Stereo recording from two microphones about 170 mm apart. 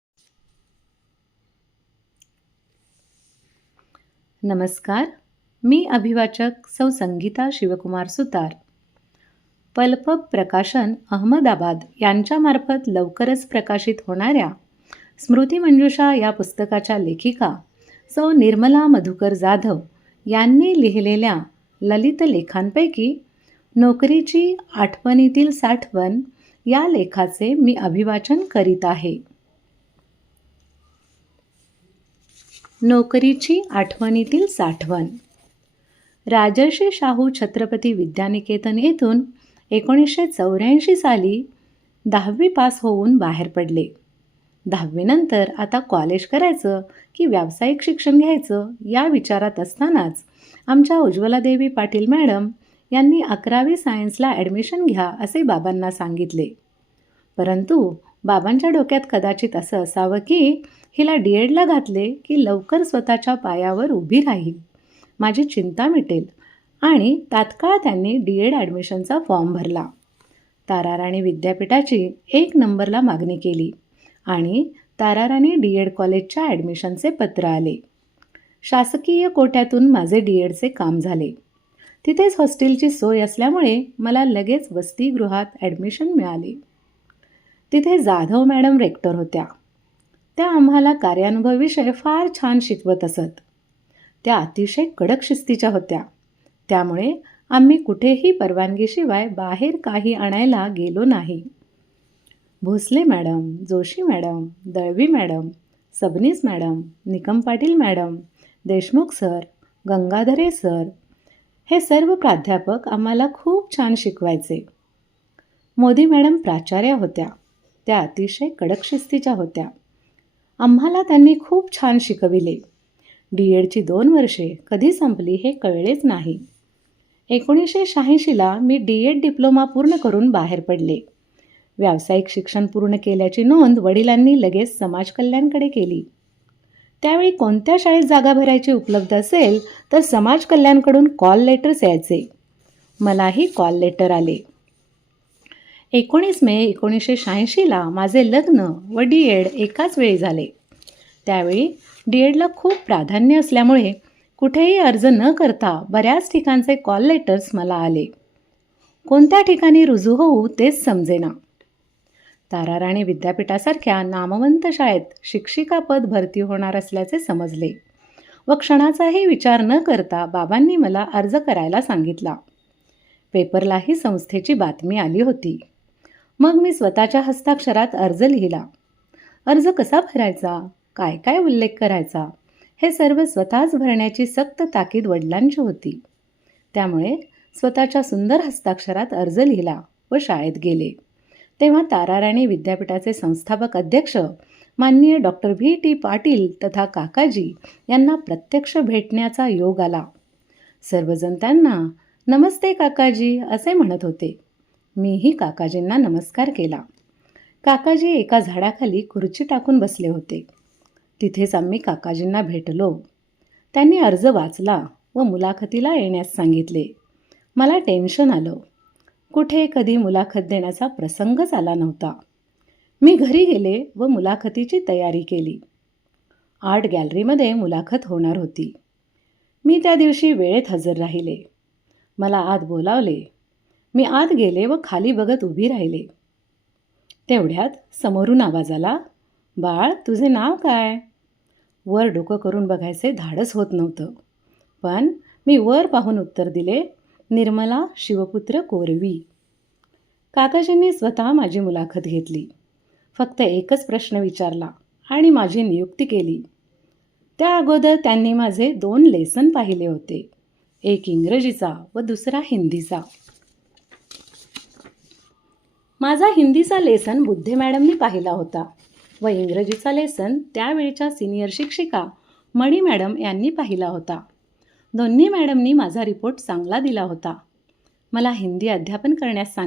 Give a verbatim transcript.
नमस्कार, मी अभिवाचक सौ संगीता शिवकुमार सुतार. पल्प प्रकाशन अहमदाबाद यांच्यामार्फत लवकरच प्रकाशित होणाऱ्या स्मृतिमंजुषा या पुस्तकाच्या लेखिका सौ निर्मला मधुकर जाधव यांनी लिहिलेल्या ललित लेखांपैकी नोकरीची आठवणीतील साठवण या लेखाचे मी अभिवाचन करीत आहे. नोकरीची आठवणीतील साठवण. राजर्षी शाहू छत्रपती विद्यानिकेतन येथून एकोणीसशे चौऱ्याऐंशी साली दहावी पास होऊन बाहेर पडले. दहावीनंतर आता कॉलेज करायचं की व्यावसायिक शिक्षण घ्यायचं या विचारात असतानाच आमच्या उज्ज्वलादेवी पाटील मॅडम यांनी अकरावी सायन्सला ॲडमिशन घ्या असे बाबांना सांगितले. परंतु बाबांच्या डोक्यात कदाचित असं असावं की हिला डी एडला घातले की लवकर स्वतःच्या पायावर उभी राहील, माझी चिंता मिटेल, आणि तात्काळ त्यांनी डी एड ॲडमिशनचा फॉर्म भरला. ताराराणी विद्यापीठाची एक नंबरला मागणी केली आणि ताराराणी डी एड कॉलेजच्या ॲडमिशनचे पत्र आले. शासकीय कोट्यातून माझे डी एडचे काम झाले. तिथेच हॉस्टेलची सोय असल्यामुळे मला लगेच वसतिगृहात ॲडमिशन मिळाले. तिथे जाधव मॅडम रेक्टर होत्या. त्या आम्हाला कार्यानुभव विषय फार छान शिकवत असत. त्या अतिशय कडक शिस्तीच्या होत्या. त्यामुळे आम्ही कुठेही परवानगीशिवाय बाहेर काही आणायला गेलो नाही. Bhosale madam, Joshi madam, Dalvi madam, Sabnis madam, Nikam Patil madam, Deshmukh sir, Gangadhare sir हे सर्व प्राध्यापक आम्हाला खूप छान शिकवायचे. मोदी मॅडम प्राचार्या होत्या. त्या अतिशय कडक शिस्तीच्या होत्या. आम्हाला त्यांनी खूप छान शिकविले. डी एडची दोन वर्षे कधी संपली हे कळलेच नाही. एकोणीसशे शहाऐंशीला मी डी एड डिप्लोमा पूर्ण करून बाहेर पडले. व्यावसायिक शिक्षण पूर्ण केल्याची नोंद वडिलांनी लगेच समाज कल्याणकडे केली. त्यावेळी कोणत्या शाळेत जागा भरायची उपलब्ध असेल तर समाज कल्याणकडून कॉल लेटर्स यायचे. मलाही कॉल लेटर आले. एकोणीस मे एकोणीसशे शहाऐंशीला माझे लग्न व डी एड एकाच वेळी झाले. त्यावेळी डी एडला खूप प्राधान्य असल्यामुळे कुठेही अर्ज न करता बऱ्याच ठिकाणचे कॉल लेटर्स मला आले. कोणत्या ठिकाणी रुजू होऊ तेच समजेना. ताराराणी विद्यापीठासारख्या नामवंत शाळेत शिक्षिका पद भरती होणार असल्याचे समजले व क्षणाचाही विचार न करता बाबांनी मला अर्ज करायला सांगितला. पेपरलाही संस्थेची बातमी आली होती. मग मी स्वतःच्या हस्ताक्षरात अर्ज लिहिला. अर्ज कसा भरायचा, काय काय उल्लेख करायचा हे सर्व स्वतःच भरण्याची सक्त ताकीद वडिलांची होती. त्यामुळे स्वतःच्या सुंदर हस्ताक्षरात अर्ज लिहिला व शाळेत गेले. तेव्हा ताराराणी विद्यापीठाचे संस्थापक अध्यक्ष माननीय डॉक्टर व्ही टी पाटील तथा काकाजी यांना प्रत्यक्ष भेटण्याचा योग आला. सर्वजण त्यांना नमस्ते काकाजी असे म्हणत होते. मीही काकाजींना नमस्कार केला. काकाजी एका झाडाखाली खुर्ची टाकून बसले होते. तिथेच आम्ही काकाजींना भेटलो. त्यांनी अर्ज वाचला व मुलाखतीला येण्यास सांगितले. मला टेन्शन आलं. कुठे कधी मुलाखत देण्याचा प्रसंगच आला नव्हता. मी घरी गेले व मुलाखतीची तयारी केली. आर्ट गॅलरीमध्ये मुलाखत होणार होती. मी त्या दिवशी वेळेत हजर राहिले. मला आत बोलावले. मी आत गेले व खाली बघत उभी राहिले. तेवढ्यात समोरून आवाज आला, बाळ तुझे नाव काय? वर डोकं करून बघायचे धाडस होत नव्हतं. पण मी वर पाहून उत्तर दिले, निर्मला शिवपुत्र कोरवी. काकाजींनी स्वतः माझी मुलाखत घेतली. फक्त एकच प्रश्न विचारला आणि माझी नियुक्ती केली. त्या अगोदर त्यांनी माझे दोन लेसन पाहिले होते. एक इंग्रजीचा व दुसरा हिंदीचा. माझा हिंदीचा लेसन बुद्धे मॅडमनी पाहिला होता व इंग्रजीचा लेसन त्यावेळच्या सिनियर शिक्षिका मणी मॅडम यांनी पाहिला होता. दोन्ही मॅडमनी माझा रिपोर्ट चांगला दिला होता. मला हिंदी अध्यापन करण्यास सांगितले.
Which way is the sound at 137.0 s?
25° right (ahead or behind).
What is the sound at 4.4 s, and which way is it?
Speech, 5° right (ahead or behind).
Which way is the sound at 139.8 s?
20° right (ahead or behind).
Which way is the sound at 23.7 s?
15° right (ahead or behind).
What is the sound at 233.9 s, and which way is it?
A woman's voice, 20° right (ahead or behind).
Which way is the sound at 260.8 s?
10° right (ahead or behind).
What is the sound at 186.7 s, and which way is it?
A woman's voice, 15° right (ahead or behind).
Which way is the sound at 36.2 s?
5° right (ahead or behind).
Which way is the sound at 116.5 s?
20° right (ahead or behind).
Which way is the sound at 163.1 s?
10° right (ahead or behind).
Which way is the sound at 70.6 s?
15° right (ahead or behind).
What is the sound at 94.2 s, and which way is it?
Speech, 15° right (ahead or behind).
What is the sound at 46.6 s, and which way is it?
Speech, 10° right (ahead or behind).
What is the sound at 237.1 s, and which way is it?
A woman's voice, 25° right (ahead or behind).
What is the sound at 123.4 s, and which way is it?
Speech, 20° right (ahead or behind).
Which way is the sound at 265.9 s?
Centre (ahead or behind).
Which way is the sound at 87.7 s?
15° right (ahead or behind).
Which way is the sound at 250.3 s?
25° right (ahead or behind).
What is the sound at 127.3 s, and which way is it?
Speech, 20° right (ahead or behind).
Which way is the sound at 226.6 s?
20° right (ahead or behind).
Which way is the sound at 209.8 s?
20° right (ahead or behind).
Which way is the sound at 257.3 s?
20° right (ahead or behind).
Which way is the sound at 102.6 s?
15° right (ahead or behind).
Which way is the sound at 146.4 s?
10° right (ahead or behind).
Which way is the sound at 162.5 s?
10° right (ahead or behind).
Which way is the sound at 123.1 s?
20° right (ahead or behind).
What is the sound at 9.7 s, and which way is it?
Speech, 10° right (ahead or behind).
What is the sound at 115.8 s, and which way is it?
Speech, 20° right (ahead or behind).